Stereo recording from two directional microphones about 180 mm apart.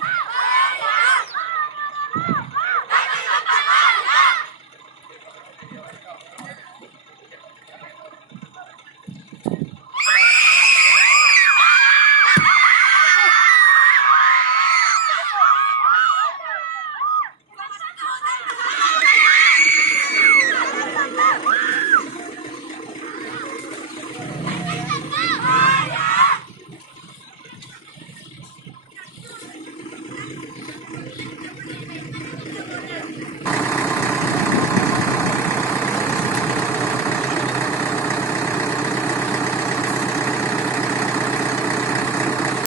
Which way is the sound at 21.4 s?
35° left (ahead or behind).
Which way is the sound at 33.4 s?
10° left (ahead or behind).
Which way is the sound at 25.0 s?
40° left (ahead or behind).